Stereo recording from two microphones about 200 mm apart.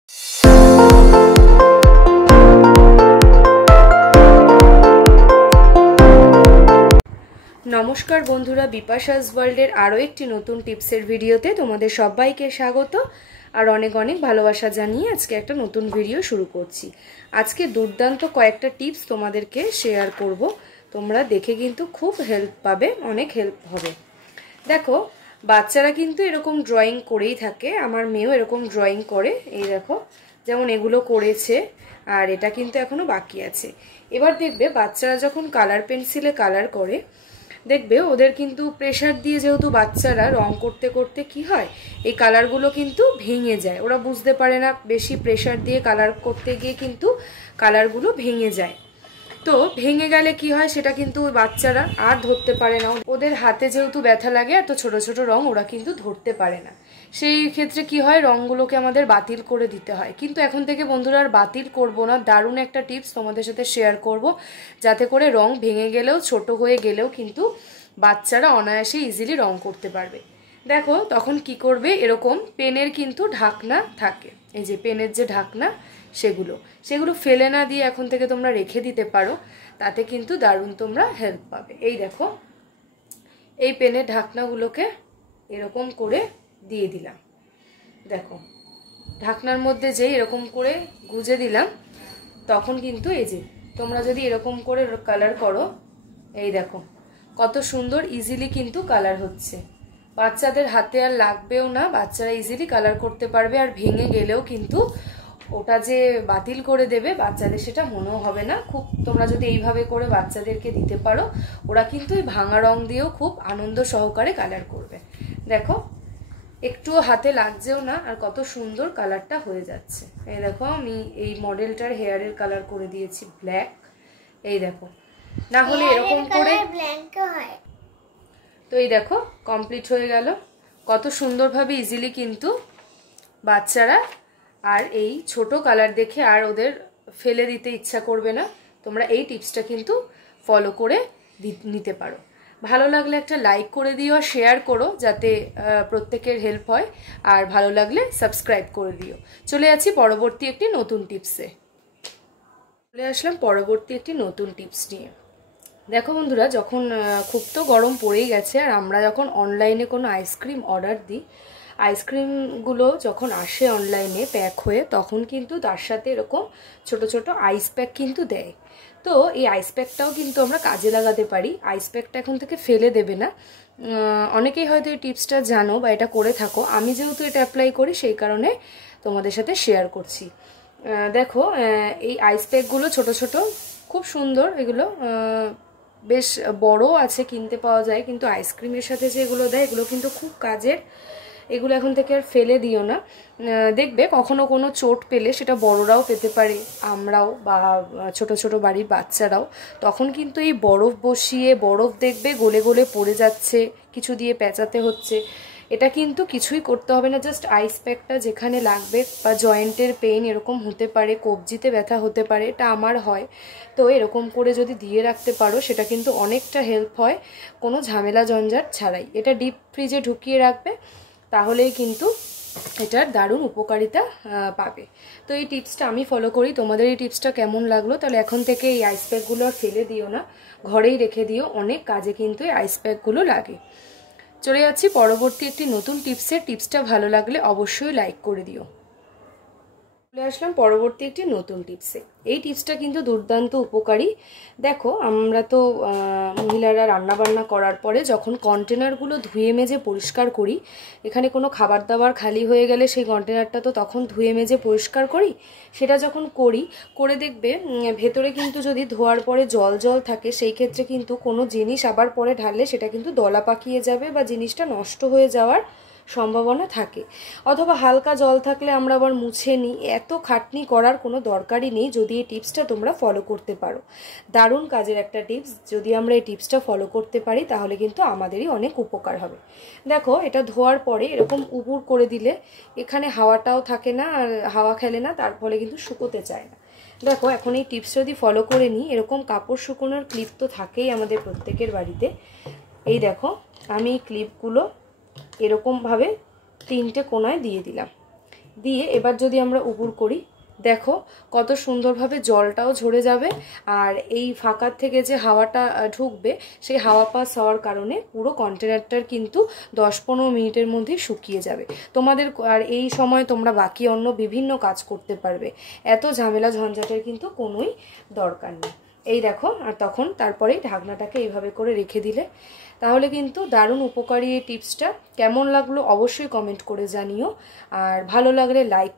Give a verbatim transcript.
नमस्कार बंधुरा बिपाशास वर्ल्डेर आरो एकटी नतून टिप्सের ভিডিওতে তোমাদের সবাইকে স্বাগত আর অনেক অনেক ভালোবাসা জানিয়ে আজকে একটা নতুন ভিডিও শুরু করছি। আজকে দুর্দান্ত কয়েকটা টিপস তোমাদেরকে শেয়ার করব, তোমরা দেখে কিন্তু খুব হেল্প পাবে, অনেক হেল্প হবে। দেখো বাচ্চারা কিন্তু এরকম ড্রয়িং করেই থাকে, আমার মেয়েও এরকম ড্রয়িং করে, এই দেখো যেমন এগুলো করেছে আর এটা কিন্তু এখনো বাকি আছে। এবার দেখবে বাচ্চারা যখন কালার পেন্সিলে কালার করে দেখবে ওদের কিন্তু প্রেসার দিয়ে যেহেতু বাচ্চারা রং করতে করতে কি হয় এই কালারগুলো কিন্তু ভেঙে যায়, ওরা বুঝতে পারে না, বেশি প্রেসার দিয়ে কালার করতে গিয়ে কিন্তু কালারগুলো ভেঙে যায়। তো ভেঙে গেলে কি হয় সেটা কিন্তু ওই বাচ্চারা আর ধরতে পারে না, ওদের হাতে যেহেতু ব্যথা লাগে এত ছোট ছোট রং ওরা কিন্তু ধরতে পারে না। সেই ক্ষেত্রে কি হয় রঙগুলোকে আমাদের বাতিল করে দিতে হয়, কিন্তু এখন থেকে বন্ধুরা আর বাতিল করব না, দারুণ একটা টিপস তোমাদের সাথে শেয়ার করব যাতে করে রং ভেঙে গেলেও ছোট হয়ে গেলেও কিন্তু বাচ্চারা অনায়াসে ইজিলি রং করতে পারবে। দেখো তখন কি করবে, এরকম পেনের কিন্তু ঢাকনা থাকে, এই যে পেনের যে ঢাকনা সেগুলো সেগুলো ফেলে না দিয়ে এখন থেকে তোমরা রেখে দিতে পারো, তাতে কিন্তু দারুণ তোমরা হেল্প পাবে। এই দেখো এই পেনের ঢাকনাগুলোকে এরকম করে দিয়ে দিলাম, দেখো ঢাকনার মধ্যে যে এরকম করে গুজে দিলাম, তখন কিন্তু এই যে তোমরা যদি এরকম করে কালার করো, এই দেখো কত সুন্দর ইজিলি কিন্তু কালার হচ্ছে, বাচ্চাদের হাতে আর লাগবেও না, বাচ্চারা ইজিলি কালার করতে পারবে, আর ভেঙে গেলেও কিন্তু ওটা যে বাতিল করে দেবে বাচ্চাদের সেটা মনেও হবে না। খুব তোমরা যদি এইভাবে করে বাচ্চাদেরকে দিতে পারো ওরা কিন্তু এই ভাঙা রং দিয়েও খুব আনন্দ সহকারে কালার করবে। দেখো একটুও হাতে লাগছেও না আর কত সুন্দর কালারটা হয়ে যাচ্ছে। এই দেখো আমি এই মডেলটার হেয়ারের কালার করে দিয়েছি ব্ল্যাক, এই দেখো না হলে এরকম করে হয়। তো এই দেখো কমপ্লিট হয়ে গেল, কত সুন্দরভাবে ইজিলি কিন্তু বাচ্চারা আর এই ছোট কালার দেখে আর ওদের ফেলে দিতে ইচ্ছা করবে না। তোমরা এই টিপসটা কিন্তু ফলো করে নিতে পারো। ভালো লাগলে একটা লাইক করে দিও, শেয়ার করো যাতে প্রত্যেকের হেল্প হয়, আর ভালো লাগলে সাবস্ক্রাইব করে দিও। চলে যাচ্ছি পরবর্তী একটি নতুন টিপসে। চলে আসলাম পরবর্তী একটি নতুন টিপস নিয়ে। দেখো বন্ধুরা যখন খুব তো গরম পড়েই গেছে, আর আমরা যখন অনলাইনে কোনো আইসক্রিম অর্ডার দিই, আইসক্রিমগুলো যখন আসে অনলাইনে প্যাক হয়ে, তখন কিন্তু তার সাথে এরকম ছোট ছোট আইস প্যাক কিন্তু দেয়। তো এই আইস প্যাকটাও কিন্তু আমরা কাজে লাগাতে পারি। আইস প্যাকটা এখন থেকে ফেলে দেবে না। অনেকেই হয়তো এই টিপসটা জানো বা এটা করে থাকো, আমি যেহেতু এটা অ্যাপ্লাই করি সেই কারণে তোমাদের সাথে শেয়ার করছি। দেখো এই আইস প্যাকগুলো ছোট ছোট খুব সুন্দর, এগুলো বেশ বড় আছে, কিনতে পাওয়া যায়, কিন্তু আইসক্রিমের সাথে যে এগুলো দেয় এগুলো কিন্তু খুব কাজের। এগুলো এখন থেকে আর ফেলে দিও না। দেখবে কখনো কোনো চোট পেলে, সেটা বড়রাও পেতে পারে, আমরাও বা ছোট ছোট বাড়ির বাচ্চারাও, তখন কিন্তু এই বরফ বসিয়ে বরফ দেখবে গলে গলে পড়ে যাচ্ছে, কিছু দিয়ে পেঁচাতে হচ্ছে। এটা কিন্তু কিছুই করতে হবে না, জাস্ট আইস প্যাকটা যেখানে লাগবে, বা জয়েন্টের পেইন এরকম হতে পারে, কবজিতে ব্যথা হতে পারে, এটা আমার হয়, তো এরকম করে যদি দিয়ে রাখতে পারো সেটা কিন্তু অনেকটা হেল্প হয়, কোনো ঝামেলা ঝঞ্ঝাট ছাড়াই। এটা ডিপ ফ্রিজে ঢুকিয়ে রাখবে, তাহলেই কিন্তু এটার দারুণ উপকারিতা পাবে। তো এই টিপসটা আমি ফলো করি। তোমাদের এই টিপসটা কেমন লাগলো? তাহলে এখন থেকে এই আইস প্যাকগুলো আর ফেলে দিও না, ঘরেই রেখে দিও, অনেক কাজে কিন্তু এই আইস প্যাকগুলো লাগে। চলে যাচ্ছি পরবর্তী একটি নতুন টিপসের। টিপসটা ভালো লাগলে অবশ্যই লাইক করে দিও। চলে আসলাম পরবর্তী একটি নতুন টিপসে। এই টিপসটা কিন্তু দুর্দান্ত উপকারী। দেখো আমরা তো মহিলারা রান্নাবান্না করার পরে যখন কন্টেনারগুলো ধুয়ে মেজে পরিষ্কার করি, এখানে কোনো খাবার দাবার খালি হয়ে গেলে সেই কন্টেনারটা তো তখন ধুয়ে মেজে পরিষ্কার করি। সেটা যখন করি, করে দেখবে ভেতরে কিন্তু যদি ধোয়ার পরে জল জল থাকে, সেই ক্ষেত্রে কিন্তু কোনো জিনিস আবার পরে ঢাললে সেটা কিন্তু দলা পাকিয়ে যাবে বা জিনিসটা নষ্ট হয়ে যাওয়ার সম্ভাবনা থাকে। অথবা হালকা জল থাকলে আমরা আবার মুছে নিই। এত খাটনি করার কোনো দরকারই নেই যদি এই টিপসটা তোমরা ফলো করতে পারো। দারুণ কাজের একটা টিপস, যদি আমরা এই টিপসটা ফলো করতে পারি তাহলে কিন্তু আমাদেরই অনেক উপকার হবে। দেখো এটা ধোয়ার পরে এরকম উপুর করে দিলে এখানে হাওয়াটাও থাকে না, আর হাওয়া খেলে না, তার ফলে কিন্তু শুকোতে চায় না। দেখো এখন এই টিপস যদি ফলো করে নিই, এরকম কাপড় শুকোনোর ক্লিপ তো থাকেই আমাদের প্রত্যেকের বাড়িতে। এই দেখো আমি এই ক্লিপগুলো এরকমভাবে তিনটে কোনায় দিয়ে দিলাম। দিয়ে এবার যদি আমরা উপুর করি, দেখো কত সুন্দরভাবে জলটাও ঝরে যাবে, আর এই ফাঁকার থেকে যে হাওয়াটা ঢুকবে সেই হাওয়া পাস হওয়ার কারণে পুরো কন্টেনারটার কিন্তু দশ পনেরো মিনিটের মধ্যেই শুকিয়ে যাবে তোমাদের। আর এই সময় তোমরা বাকি অন্য বিভিন্ন কাজ করতে পারবে, এত ঝামেলা ঝঞ্ঝাটের কিন্তু কোনোই দরকার নেই। এই দেখো, আর তখন তারপরেই ঢাকনাটাকে এইভাবে করে রেখে দিলে, তাহলে কিন্তু দারুণ উপকারী এই টিপসটা। কেমন লাগলো অবশ্যই কমেন্ট করে জানিও, আর ভালো লাগলে লাইক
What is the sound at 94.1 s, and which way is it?
A woman's voice, 50° left (ahead or behind).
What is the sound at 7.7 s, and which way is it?
Speech, 50° left (ahead or behind).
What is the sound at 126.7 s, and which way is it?
Child singing, 40° right (ahead or behind).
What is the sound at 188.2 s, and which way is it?
A woman's voice, 55° left (ahead or behind).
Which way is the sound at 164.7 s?
60° left (ahead or behind).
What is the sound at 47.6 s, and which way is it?
Speech, 45° left (ahead or behind).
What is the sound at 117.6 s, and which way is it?
A woman's voice, 50° left (ahead or behind).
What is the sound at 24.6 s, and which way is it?
A woman's voice, 45° left (ahead or behind).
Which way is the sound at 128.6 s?
45° left (ahead or behind).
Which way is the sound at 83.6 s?
55° left (ahead or behind).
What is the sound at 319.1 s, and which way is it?
Speech, 40° left (ahead or behind).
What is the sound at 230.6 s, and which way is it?
Speech, 45° left (ahead or behind).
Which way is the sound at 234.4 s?
50° left (ahead or behind).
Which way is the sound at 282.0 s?
40° left (ahead or behind).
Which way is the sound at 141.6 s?
55° left (ahead or behind).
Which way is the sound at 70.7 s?
55° left (ahead or behind).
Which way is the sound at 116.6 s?
50° left (ahead or behind).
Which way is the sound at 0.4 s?
Centre (ahead or behind).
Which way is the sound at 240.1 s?
50° left (ahead or behind).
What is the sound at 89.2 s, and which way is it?
Speech, 50° left (ahead or behind).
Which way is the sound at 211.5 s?
45° left (ahead or behind).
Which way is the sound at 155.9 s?
50° left (ahead or behind).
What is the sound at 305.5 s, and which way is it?
Speech, 45° left (ahead or behind).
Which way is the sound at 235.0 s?
55° left (ahead or behind).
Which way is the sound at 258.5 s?
35° left (ahead or behind).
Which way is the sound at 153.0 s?
45° left (ahead or behind).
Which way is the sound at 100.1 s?
50° left (ahead or behind).